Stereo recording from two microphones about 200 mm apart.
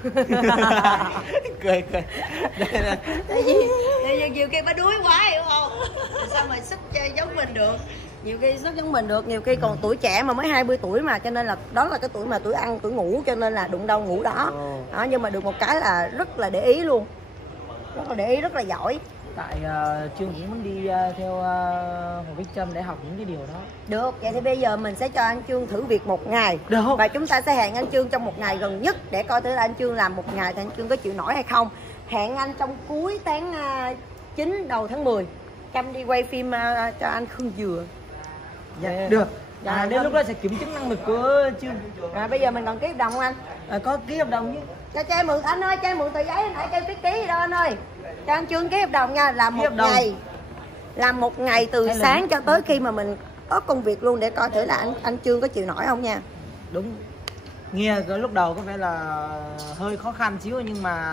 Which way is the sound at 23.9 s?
15° right (ahead or behind).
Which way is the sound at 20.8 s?
Centre (ahead or behind).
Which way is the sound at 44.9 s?
15° right (ahead or behind).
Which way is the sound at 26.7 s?
Centre (ahead or behind).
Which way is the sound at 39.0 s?
Centre (ahead or behind).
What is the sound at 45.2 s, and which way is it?
A woman's voice, 5° right (ahead or behind).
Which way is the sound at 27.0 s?
10° right (ahead or behind).